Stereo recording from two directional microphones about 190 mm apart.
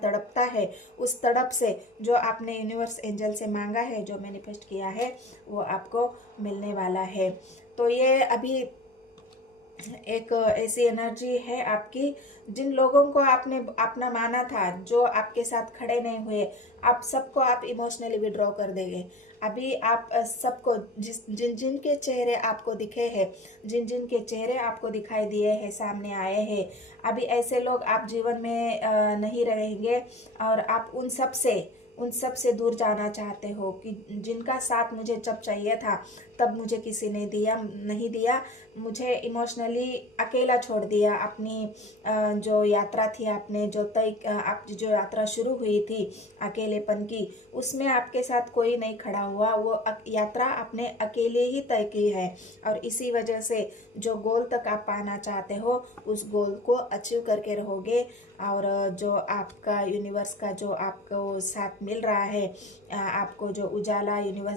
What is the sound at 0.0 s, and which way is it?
Speech, 40° left (ahead or behind).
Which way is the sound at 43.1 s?
35° left (ahead or behind).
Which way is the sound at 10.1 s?
40° left (ahead or behind).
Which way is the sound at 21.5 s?
40° left (ahead or behind).